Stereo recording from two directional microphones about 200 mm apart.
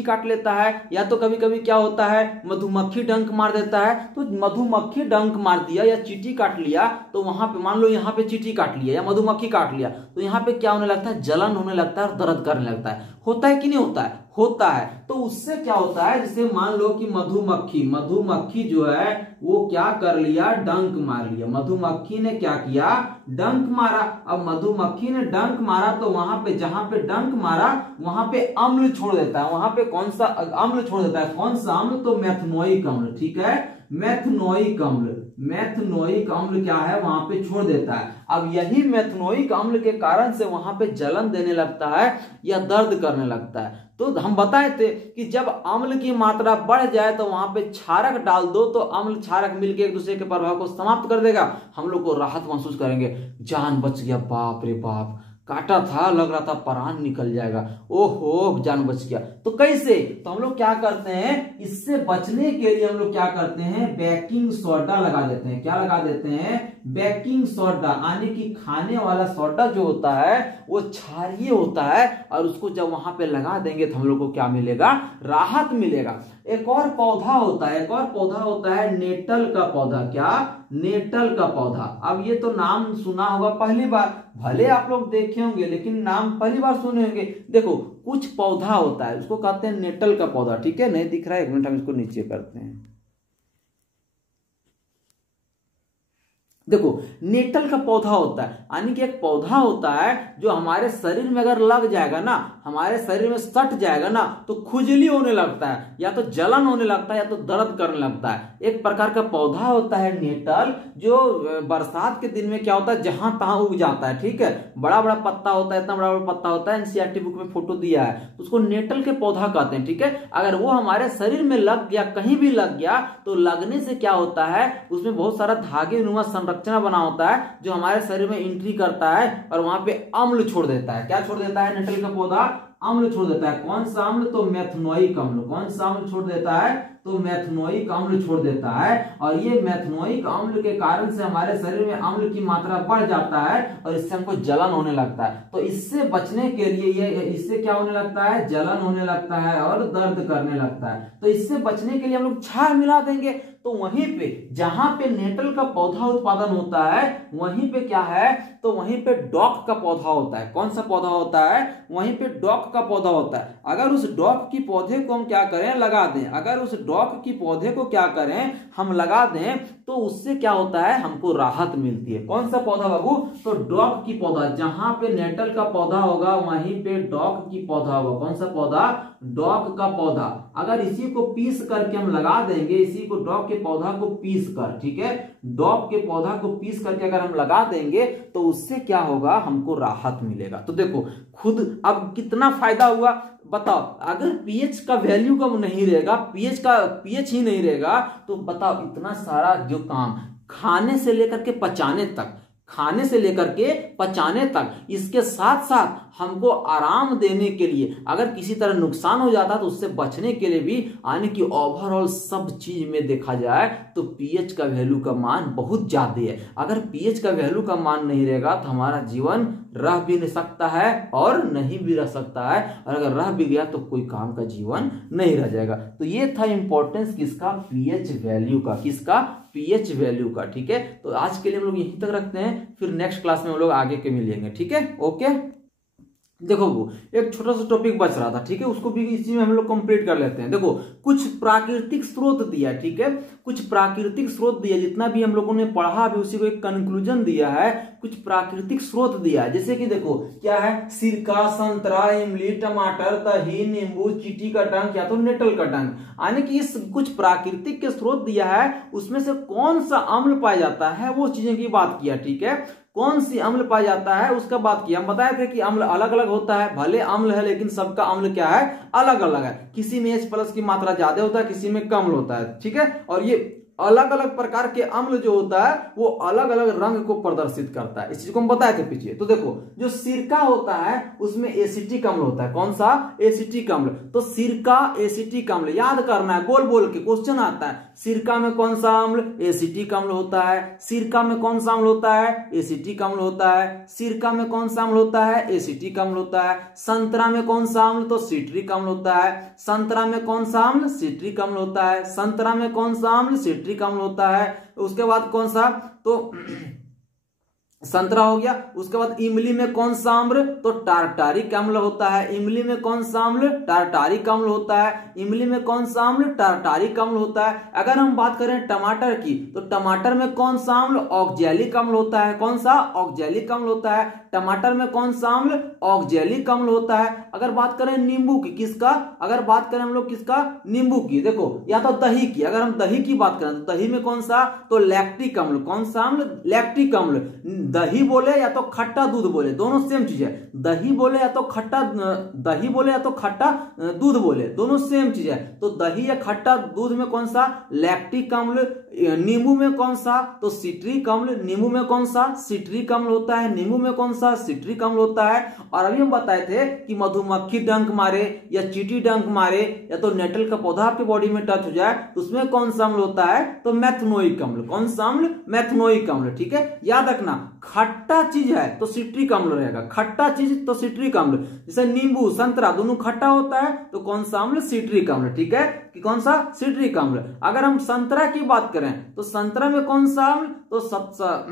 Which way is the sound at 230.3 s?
Centre (ahead or behind).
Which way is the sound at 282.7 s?
10° left (ahead or behind).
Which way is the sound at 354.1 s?
15° left (ahead or behind).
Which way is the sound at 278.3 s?
Centre (ahead or behind).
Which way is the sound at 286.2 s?
10° left (ahead or behind).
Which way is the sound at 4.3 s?
10° right (ahead or behind).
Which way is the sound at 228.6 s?
5° left (ahead or behind).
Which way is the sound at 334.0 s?
15° left (ahead or behind).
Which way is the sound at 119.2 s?
5° left (ahead or behind).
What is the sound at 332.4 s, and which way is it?
Speech, 15° left (ahead or behind).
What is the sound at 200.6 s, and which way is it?
Speech, centre (ahead or behind).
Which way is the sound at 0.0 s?
5° left (ahead or behind).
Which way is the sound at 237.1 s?
5° left (ahead or behind).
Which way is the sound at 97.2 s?
15° left (ahead or behind).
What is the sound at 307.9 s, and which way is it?
Speech, 15° left (ahead or behind).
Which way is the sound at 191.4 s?
Centre (ahead or behind).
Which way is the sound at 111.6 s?
15° left (ahead or behind).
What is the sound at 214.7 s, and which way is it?
Speech, centre (ahead or behind).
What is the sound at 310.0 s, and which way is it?
Speech, 15° left (ahead or behind).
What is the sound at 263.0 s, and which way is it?
Speech, 5° left (ahead or behind).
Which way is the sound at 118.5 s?
5° left (ahead or behind).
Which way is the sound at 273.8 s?
Centre (ahead or behind).